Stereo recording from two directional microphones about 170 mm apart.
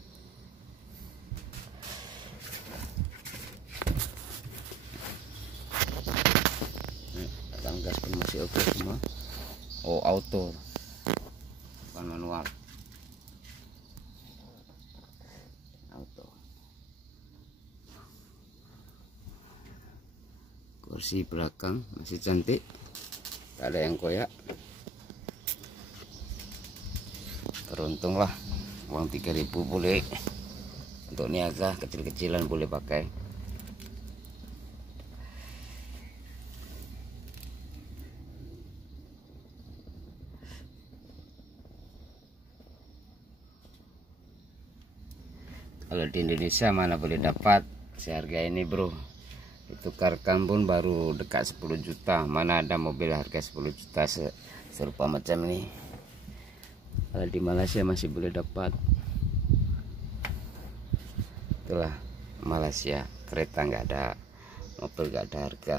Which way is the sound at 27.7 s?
Centre (ahead or behind).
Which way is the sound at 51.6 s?
10° right (ahead or behind).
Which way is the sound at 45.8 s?
15° right (ahead or behind).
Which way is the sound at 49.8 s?
25° right (ahead or behind).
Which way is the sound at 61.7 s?
15° right (ahead or behind).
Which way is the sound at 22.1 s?
40° left (ahead or behind).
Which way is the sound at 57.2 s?
10° left (ahead or behind).